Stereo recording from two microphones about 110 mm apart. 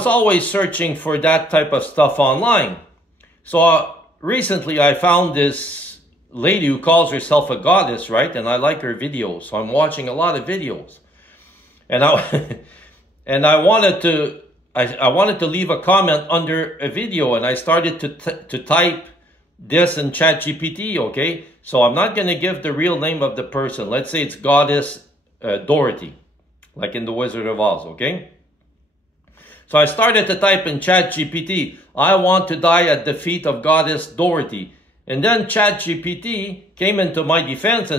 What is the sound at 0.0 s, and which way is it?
Speech, 15° left (ahead or behind).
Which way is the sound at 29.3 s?
15° left (ahead or behind).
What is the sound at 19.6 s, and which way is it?
Speech, 15° left (ahead or behind).